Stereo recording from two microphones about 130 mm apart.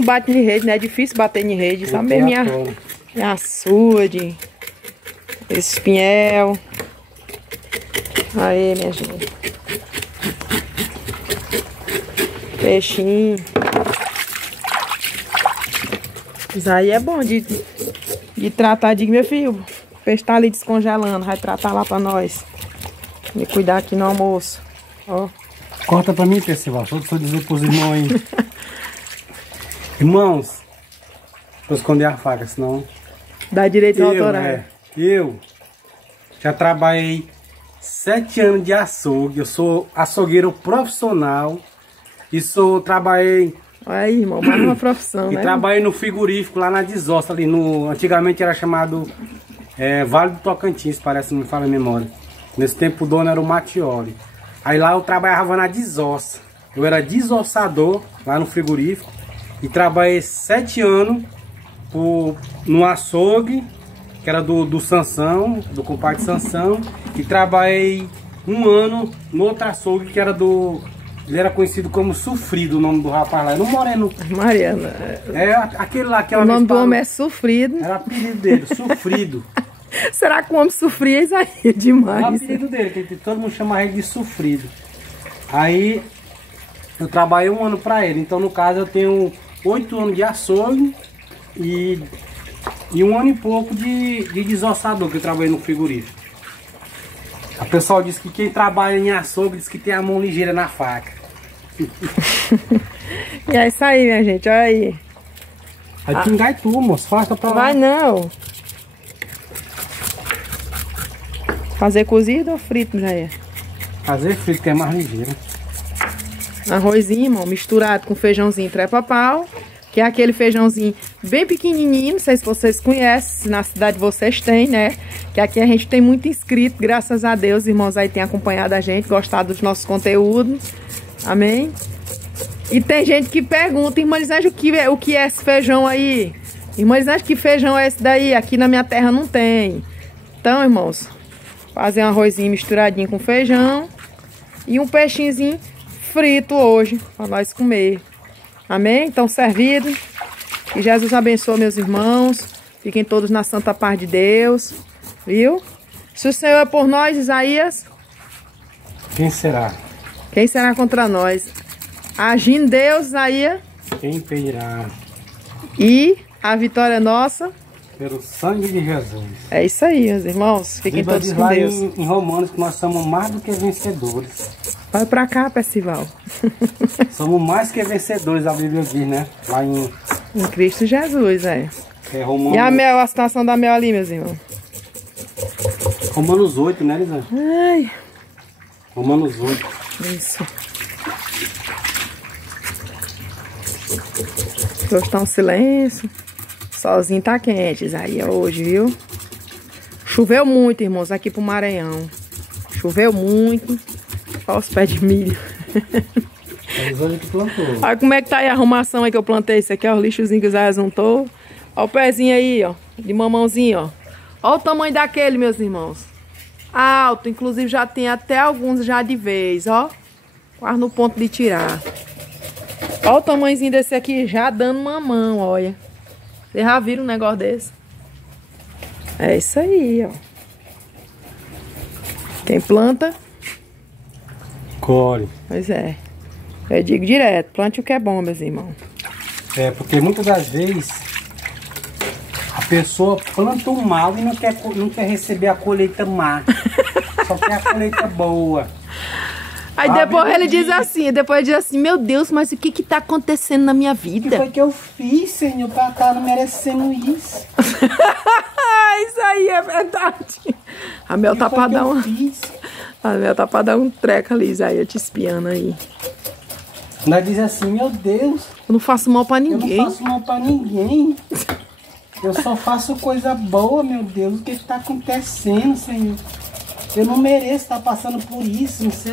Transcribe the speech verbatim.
Bate em rede, né? É difícil bater em rede. Sabe minha, minha açude. Esse espinhel. Aí, minha gente. Peixinho. Isso aí é bom de, de tratar. Diga, meu filho, o peixe tá ali descongelando. Vai tratar lá pra nós. E cuidar aqui no almoço. Ó. Corta pra mim, Percival. Só deixa eu dizer pros irmãos aí. Irmãos, vou esconder a faca, senão... Dá direito autoral. É, eu já trabalhei sete anos de açougue. Eu sou açougueiro profissional. E sou, trabalhei... Olha aí, irmão, mais uma profissão, e né? E trabalhei no frigorífico lá na Desossa, ali no... Antigamente era chamado é, Vale do Tocantins, parece, não me fala a memória. Nesse tempo o dono era o Matioli. Aí lá eu trabalhava na Desossa. Eu era desossador lá no frigorífico. E trabalhei sete anos por, no açougue, que era do, do Sansão, do compadre Sansão. E trabalhei um ano no outro açougue, que era do... Ele era conhecido como Sofrido, o nome do rapaz lá. Era um moreno. Mariana. É, aquele lá que ela... O nome do homem é Sofrido. Era o apelido dele, Sofrido. Será que o homem sofria isso aí? É demais. Era o apelido dele, que todo mundo chama ele de Sofrido. Aí, eu trabalhei um ano pra ele. Então, no caso, eu tenho oito anos de açougue e, e um ano e pouco de, de desossador, que eu trabalhei no frigorífico. O pessoal diz que quem trabalha em açougue diz que tem a mão ligeira na faca. E é isso aí, minha gente, olha aí. Vai ah. pingar tu, moço, faça pra lá. Vai não. Fazer cozido ou frito, Zé? Fazer frito, que é mais ligeiro. Arrozinho, irmão, misturado com feijãozinho trepa-pau. Que é aquele feijãozinho bem pequenininho, não sei se vocês conhecem, se na cidade vocês têm, né? Que aqui a gente tem muito inscrito, graças a Deus, irmãos aí têm acompanhado a gente, gostado dos nossos conteúdos, amém? E tem gente que pergunta, irmã Elisângela, o que é, o que é esse feijão aí? Irmã Elisângela, que feijão é esse daí? Aqui na minha terra não tem. Então, irmãos, fazer um arrozinho misturadinho com feijão e um peixinhozinho frito hoje, para nós comer. Amém? Então, servido. Que Jesus abençoe meus irmãos. Fiquem todos na santa paz de Deus. Viu? Se o Senhor é por nós, Isaías, quem será? Quem será contra nós? Agindo Deus, Isaías, quem impedirá? E a vitória é nossa pelo sangue de Jesus. É isso aí, meus irmãos. Fiquem Viva todos com Deus. Em, em Romanos que nós somos mais do que vencedores. Vai pra cá, Percival. Somos mais que vencedores, a Bíblia diz, né? Lá em... Em Cristo Jesus, é. É Romanos... E a, mel, a situação da mel ali, meus irmãos? Romanos oito, né, Elisângela? Ai. Romanos oito. Isso. Hoje tá um silêncio. Solzinho tá quente, aí hoje, viu? Choveu muito, irmãos, aqui pro Maranhão. Choveu muito. Olha os pés de milho. Olha como é que tá aí a arrumação aí que eu plantei. Isso aqui é o lixozinho que o Zé juntou. Olha o pezinho aí, ó. De mamãozinho, ó. Olha o tamanho daquele, meus irmãos. Alto, inclusive já tem até alguns já de vez, ó. Quase no ponto de tirar. Olha o tamanhozinho desse aqui já dando mamão, olha. Vocês já viram um negócio desse? É isso aí, ó. Quem planta... colhe. Pois é. Eu digo direto, plante o que é bom, meus irmãos. É, porque muitas das vezes a pessoa planta o mal e não quer, não quer receber a colheita má. Só quer a colheita boa. Aí a depois ele diz assim, depois ele diz assim, meu Deus, mas o que que tá acontecendo na minha vida? O que foi que eu fiz, Senhor, pra estar merecendo isso? Isso aí é verdade. A Mel tá pra dar um... A Mel tá pra dar um treco ali, Isaías, te espiando aí. Ela diz assim, meu Deus... Eu não faço mal pra ninguém. Eu não faço mal pra ninguém. Eu só faço coisa boa, meu Deus. O que que tá acontecendo, Senhor? Eu não mereço estar passando por isso, não sei.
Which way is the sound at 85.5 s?
20° left (ahead or behind).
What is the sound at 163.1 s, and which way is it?
Speech, 5° left (ahead or behind).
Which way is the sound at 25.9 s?
20° left (ahead or behind).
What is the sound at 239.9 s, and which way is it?
Speech, 25° left (ahead or behind).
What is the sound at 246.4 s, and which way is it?
Speech, centre (ahead or behind).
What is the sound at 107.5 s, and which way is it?
A woman's voice, 10° left (ahead or behind).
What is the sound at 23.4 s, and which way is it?
Speech, centre (ahead or behind).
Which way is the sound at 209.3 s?
5° left (ahead or behind).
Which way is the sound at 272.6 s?
5° left (ahead or behind).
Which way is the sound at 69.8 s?
15° left (ahead or behind).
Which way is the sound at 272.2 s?
15° right (ahead or behind).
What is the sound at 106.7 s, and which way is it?
Speech, 25° right (ahead or behind).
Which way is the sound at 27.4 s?
5° left (ahead or behind).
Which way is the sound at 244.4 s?
15° left (ahead or behind).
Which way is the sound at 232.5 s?
20° left (ahead or behind).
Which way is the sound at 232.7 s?
15° left (ahead or behind).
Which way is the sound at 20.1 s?
15° left (ahead or behind).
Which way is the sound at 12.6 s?
10° left (ahead or behind).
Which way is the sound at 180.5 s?
5° left (ahead or behind).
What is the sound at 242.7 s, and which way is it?
Speech, 20° left (ahead or behind).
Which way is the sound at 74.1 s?
5° left (ahead or behind).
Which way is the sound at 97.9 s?
15° left (ahead or behind).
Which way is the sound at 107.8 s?
25° left (ahead or behind).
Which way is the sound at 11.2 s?
35° right (ahead or behind).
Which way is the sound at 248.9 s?
Centre (ahead or behind).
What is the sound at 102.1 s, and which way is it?
A woman's voice, 15° left (ahead or behind).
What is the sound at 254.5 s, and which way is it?
Speech, 10° left (ahead or behind).